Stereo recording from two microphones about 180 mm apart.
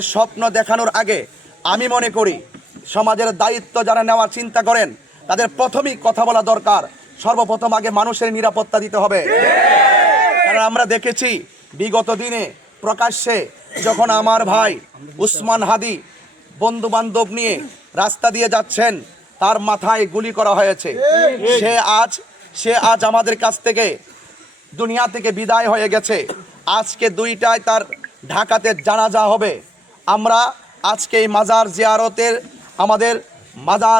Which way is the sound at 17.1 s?
10° right (ahead or behind).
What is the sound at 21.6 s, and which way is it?
A man's voice, 5° right (ahead or behind).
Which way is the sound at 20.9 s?
20° right (ahead or behind).